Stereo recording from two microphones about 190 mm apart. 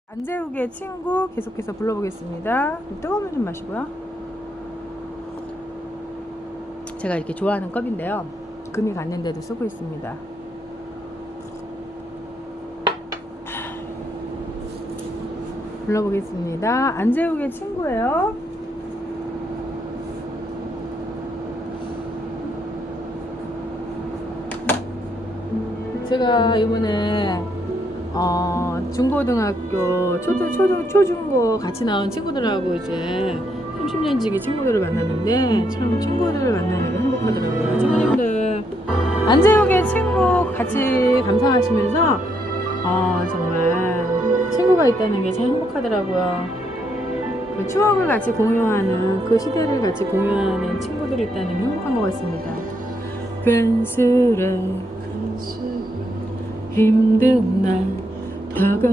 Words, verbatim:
안재욱의 친구 계속해서 불러보겠습니다. 뜨거운 물 좀 마시고요. 제가 이렇게 좋아하는 컵인데요. 금이 갔는데도 쓰고 있습니다. 불러보겠습니다. 안재욱의 친구예요. 제가 이번에 어, 중고등학교, 초등, 초등, 초중고 같이 나온 친구들하고 이제 삼십 년지기 친구들을 만났는데 참 친구들을 만나니까 행복하더라고요. 친구님들 안재욱의 친구 같이 감상하시면서 어, 정말 친구가 있다는 게 참 행복하더라고요. 그 추억을 같이 공유하는, 그 시대를 같이 공유하는 친구들이 있다는 게 행복한 것 같습니다. 괜스레 힘든 날 다가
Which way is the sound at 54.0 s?
15° left (ahead or behind).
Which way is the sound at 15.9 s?
15° left (ahead or behind).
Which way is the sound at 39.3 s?
15° left (ahead or behind).